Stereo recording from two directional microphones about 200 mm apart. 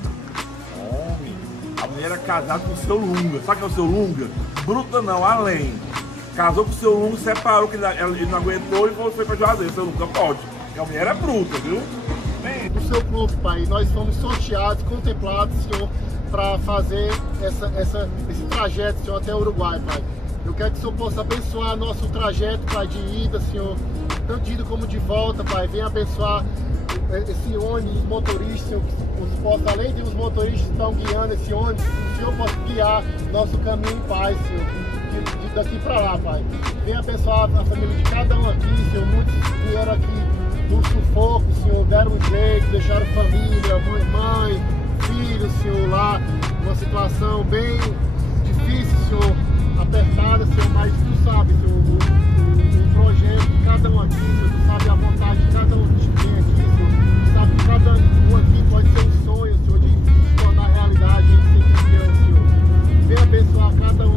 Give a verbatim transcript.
Homem, a mulher era casada com o seu Lunga. Sabe que é o seu Lunga? Bruta não, além. Casou com o seu Lunga, separou, que ele, ele não aguentou e foi pra Juazeiro. O seu Lunga pode. Porque a mulher é bruta, viu? Bem. O seu clube, pai, nós fomos sorteados, contemplados, senhor, para fazer essa, essa, esse trajeto, senhor, até o Uruguai, pai. Eu quero que o senhor possa abençoar nosso trajeto, pai, de ida, senhor, tanto de ida como de volta, pai. Venha abençoar esse ônibus, os motoristas, senhor, que os possa, além de os motoristas que estão guiando esse ônibus, o senhor possa guiar nosso caminho em paz, senhor, de, de daqui para lá, pai. Venha abençoar a família de cada um aqui, senhor. Muitos vieram aqui do sufoco, senhor, deram um jeito, deixaram família, mãe, mãe, filho, senhor, lá, uma situação bem difícil, senhor, apertada, senhor, mas tu sabe, senhor, o, o, o projeto de cada um aqui, senhor, tu sabe a vontade de cada um que vem aqui, senhor, tu sabe que cada um aqui pode ser um sonho, senhor, de se tornar realidade, de ser campeão, senhor. Venha abençoar cada um.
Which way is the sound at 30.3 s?
40° left (ahead or behind).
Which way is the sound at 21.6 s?
Centre (ahead or behind).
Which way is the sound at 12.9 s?
5° left (ahead or behind).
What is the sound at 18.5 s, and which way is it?
Speech, 5° left (ahead or behind).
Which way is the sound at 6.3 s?
15° left (ahead or behind).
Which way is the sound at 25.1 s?
5° left (ahead or behind).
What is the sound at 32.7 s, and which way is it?
Speech, 50° left (ahead or behind).